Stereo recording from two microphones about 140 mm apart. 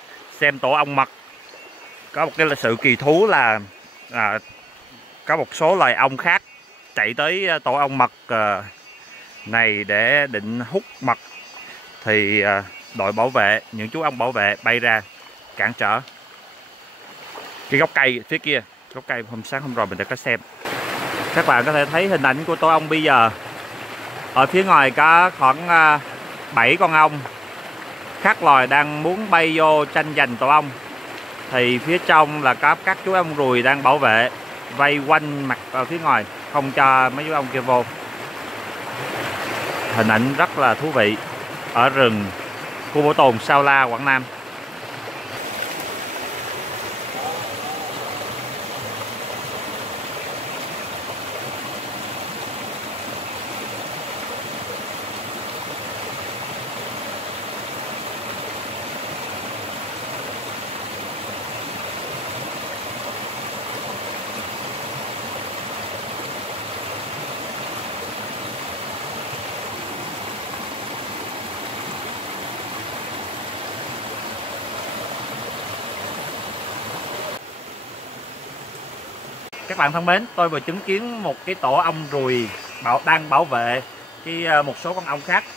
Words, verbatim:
xem tổ ong mật. Có một cái sự kỳ thú là à, có một số loài ong khác chạy tới tổ ong mật à, này để định hút mật, thì à, đội bảo vệ, những chú ong bảo vệ bay ra cản trở. Cái gốc cây phía kia, gốc cây hôm sáng hôm rồi mình đã có xem. Các bạn có thể thấy hình ảnh của tổ ong bây giờ. Ở phía ngoài có khoảng bảy con ong khác loài đang muốn bay vô tranh giành tổ ong. Thì phía trong là có các chú ong ruồi đang bảo vệ, vây quanh mặt ở phía ngoài, không cho mấy chú ong kia vô. Hình ảnh rất là thú vị ở rừng khu bảo tồn Sao La, Quảng Nam. Các bạn thân mến, tôi vừa chứng kiến một cái tổ ong ruồi bảo, đang bảo vệ cái một số con ong khác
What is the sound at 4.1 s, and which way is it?
Speech, 5° left (ahead or behind).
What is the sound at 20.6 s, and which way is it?
Ocean, 5° right (ahead or behind).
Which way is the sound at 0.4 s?
10° left (ahead or behind).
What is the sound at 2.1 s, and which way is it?
Speech, 5° left (ahead or behind).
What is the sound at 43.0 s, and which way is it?
Speech, centre (ahead or behind).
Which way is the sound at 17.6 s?
5° left (ahead or behind).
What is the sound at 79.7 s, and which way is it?
Speech, 5° left (ahead or behind).